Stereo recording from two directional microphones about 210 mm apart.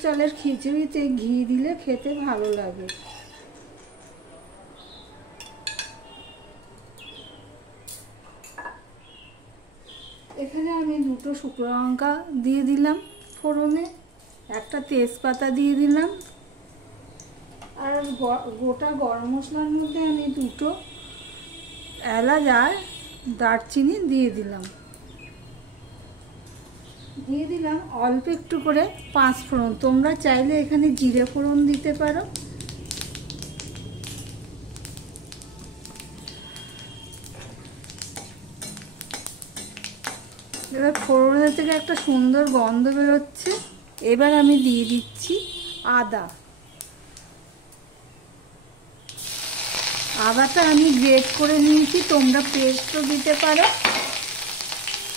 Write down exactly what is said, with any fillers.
চালের খিচুড়িতে ঘি দিলে খেতে ভালো লাগে। এখানে আমি দুটো শুকনো লঙ্কা দিয়ে দিলাম ফোড়নে, একটা তেজপাতা দিয়ে দিলাম, আর গোটা গরম মশলার মধ্যে আমি দুটো এলাচ আর দারচিনি দিয়ে দিলাম। দিয়ে দিলাম অল্প একটু করে পাঁচ ফোড়ন, তোমরা চাইলে এখানে জিরে ফোড়ন দিতে পারো। এবার ফোড়নের থেকে একটা সুন্দর গন্ধ বেরোচ্ছে। এবার আমি দিয়ে দিচ্ছি আদা। আদাটা আমি গ্রেট করে নিয়েছি, তোমরা পেস্টও দিতে পারো।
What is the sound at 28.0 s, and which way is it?
A woman's voice, 55° right (ahead or behind).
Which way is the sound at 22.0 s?
60° right (ahead or behind).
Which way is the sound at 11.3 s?
40° right (ahead or behind).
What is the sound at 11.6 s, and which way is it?
A woman's voice, 55° right (ahead or behind).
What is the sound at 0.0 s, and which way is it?
A woman's voice, 50° right (ahead or behind).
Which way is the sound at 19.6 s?
45° right (ahead or behind).